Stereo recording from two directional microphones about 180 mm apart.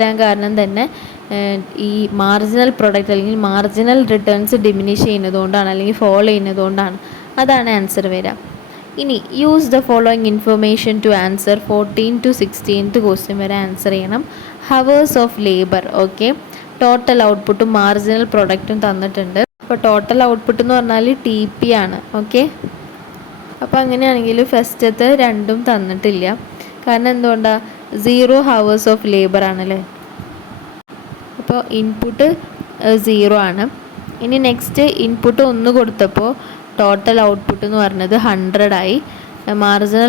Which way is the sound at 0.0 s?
35° left (ahead or behind).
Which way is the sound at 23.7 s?
40° left (ahead or behind).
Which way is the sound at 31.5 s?
50° left (ahead or behind).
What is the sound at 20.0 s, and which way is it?
A woman's voice, 35° left (ahead or behind).